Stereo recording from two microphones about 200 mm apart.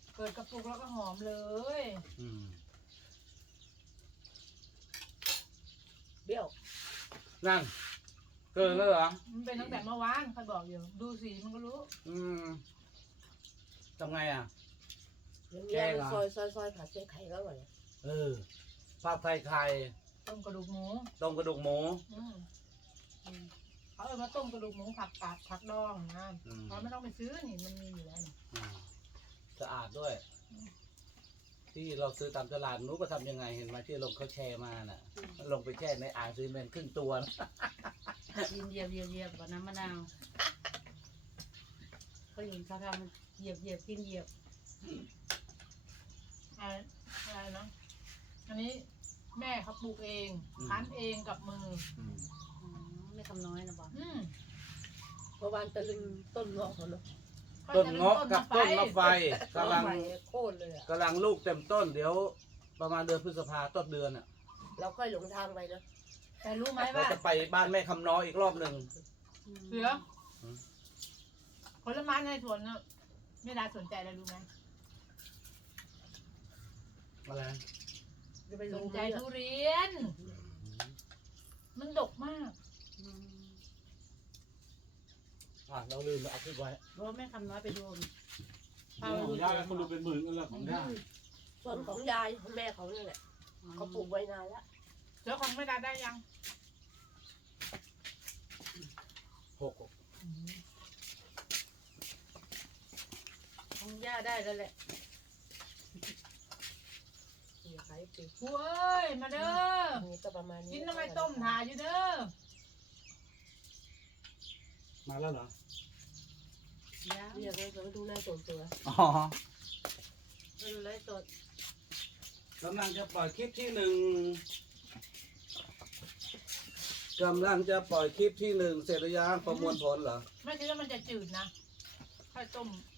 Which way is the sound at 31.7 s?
15° right (ahead or behind).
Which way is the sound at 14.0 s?
10° right (ahead or behind).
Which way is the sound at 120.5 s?
Centre (ahead or behind).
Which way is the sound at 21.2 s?
10° right (ahead or behind).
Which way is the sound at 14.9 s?
10° right (ahead or behind).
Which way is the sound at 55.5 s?
5° right (ahead or behind).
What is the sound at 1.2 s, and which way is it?
Speech, 5° left (ahead or behind).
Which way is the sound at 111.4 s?
Centre (ahead or behind).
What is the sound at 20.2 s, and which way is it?
Speech, 10° left (ahead or behind).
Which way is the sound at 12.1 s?
10° right (ahead or behind).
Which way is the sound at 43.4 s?
5° left (ahead or behind).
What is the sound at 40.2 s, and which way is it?
Fowl, 5° right (ahead or behind).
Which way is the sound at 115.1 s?
45° left (ahead or behind).